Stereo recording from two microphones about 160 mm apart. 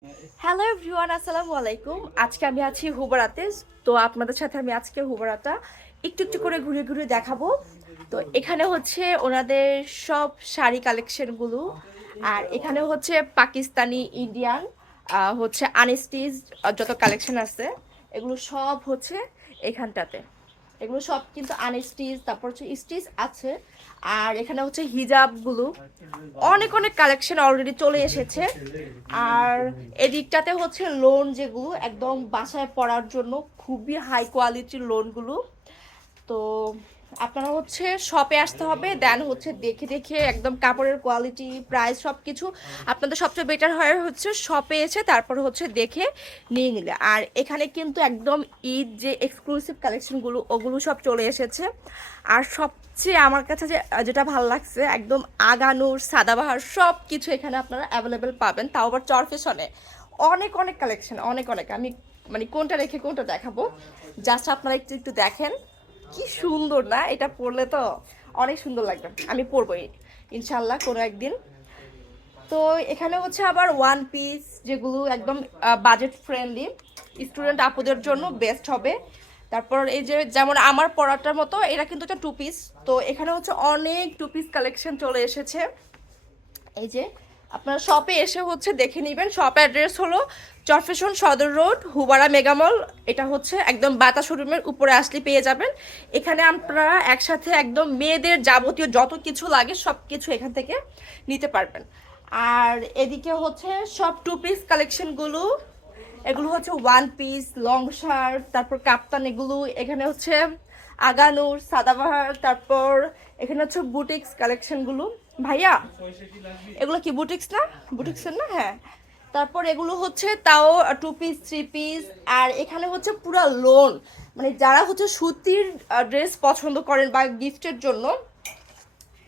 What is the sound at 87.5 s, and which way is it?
A woman's voice, 5° left (ahead or behind).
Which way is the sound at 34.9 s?
10° left (ahead or behind).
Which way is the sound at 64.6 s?
15° left (ahead or behind).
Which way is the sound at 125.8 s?
5° left (ahead or behind).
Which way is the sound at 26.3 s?
5° left (ahead or behind).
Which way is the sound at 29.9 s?
5° left (ahead or behind).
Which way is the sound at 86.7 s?
15° left (ahead or behind).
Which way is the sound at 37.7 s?
Centre (ahead or behind).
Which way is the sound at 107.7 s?
10° left (ahead or behind).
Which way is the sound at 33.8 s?
15° left (ahead or behind).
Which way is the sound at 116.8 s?
Centre (ahead or behind).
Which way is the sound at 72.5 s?
Centre (ahead or behind).